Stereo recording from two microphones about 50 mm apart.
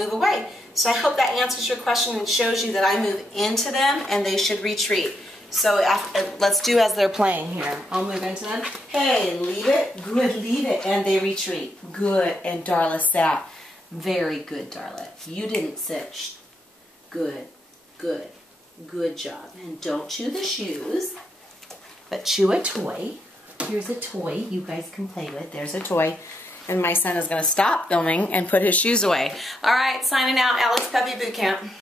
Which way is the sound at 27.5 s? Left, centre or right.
Centre.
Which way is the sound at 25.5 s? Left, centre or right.
Left.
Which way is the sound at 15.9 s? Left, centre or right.
Centre.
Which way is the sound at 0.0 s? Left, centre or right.
Centre.